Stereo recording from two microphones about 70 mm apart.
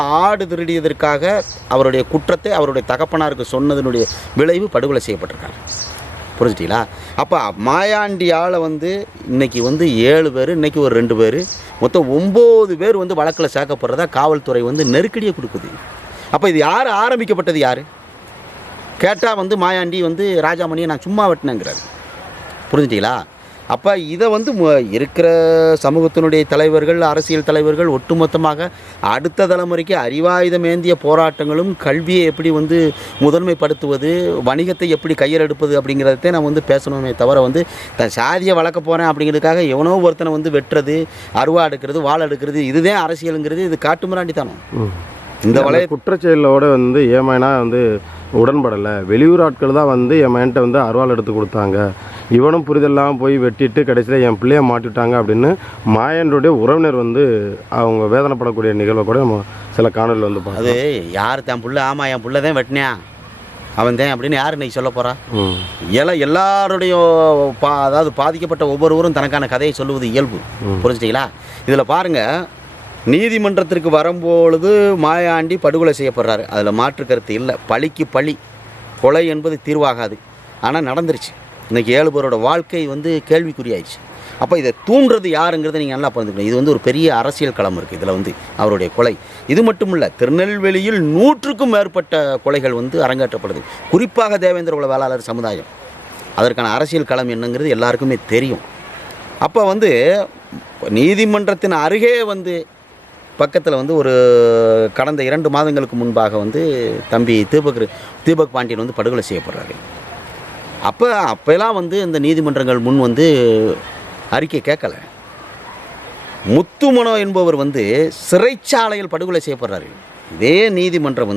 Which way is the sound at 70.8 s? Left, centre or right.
Centre.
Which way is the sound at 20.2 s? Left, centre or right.
Centre.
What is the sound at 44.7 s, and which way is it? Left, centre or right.
Speech, left.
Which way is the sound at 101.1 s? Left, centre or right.
Centre.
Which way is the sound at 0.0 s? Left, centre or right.
Centre.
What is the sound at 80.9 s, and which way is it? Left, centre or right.
Speech, centre.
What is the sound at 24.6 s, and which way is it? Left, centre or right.
Speech, centre.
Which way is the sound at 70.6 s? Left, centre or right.
Left.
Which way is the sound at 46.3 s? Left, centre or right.
Centre.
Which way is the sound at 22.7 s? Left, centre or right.
Centre.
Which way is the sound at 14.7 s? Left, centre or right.
Right.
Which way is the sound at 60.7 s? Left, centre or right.
Centre.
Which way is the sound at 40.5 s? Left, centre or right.
Centre.